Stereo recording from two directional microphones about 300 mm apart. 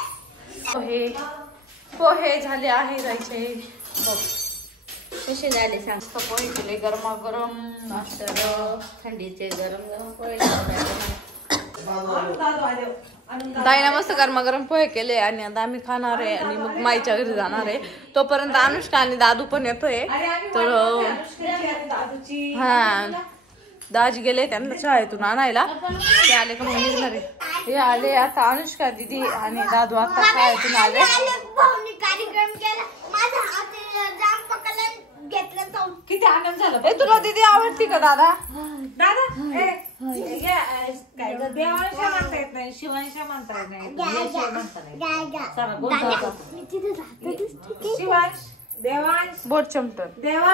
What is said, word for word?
पोहे पोहे झाले आहे जायचे बघ कसे झाले सांग. पोहे केले गरमागरम मस्त थंडीचे गरम गरम पोहे. दाईना मस्त गरमागरम पोहे केले आणि आता आम्ही खाणार आहे आणि मग माईच्या घरी जाणार आहे. तोपर्यंत अनुष्का आणि दादू पण येतोय. तर हा दाजी गेले त्यांना शाळेतून आणायला. ते आले का मग निघणार आहे. हे आले आता अनुष्का दीदी आणि दादू आता शाळेतून आले. किती आनंद झाला. ए तुला दीदी आवडती का दादा. दादा देवांशा म्हणता येत नाही शिवांशा म्हणता येत नाही शिवांश देवांश बोट चमटन देवा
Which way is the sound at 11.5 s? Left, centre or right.
Centre.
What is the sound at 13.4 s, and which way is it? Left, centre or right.
A woman's voice, centre.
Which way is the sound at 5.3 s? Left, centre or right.
Right.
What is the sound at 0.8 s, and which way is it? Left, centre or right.
A woman's voice, centre.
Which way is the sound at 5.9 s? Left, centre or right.
Centre.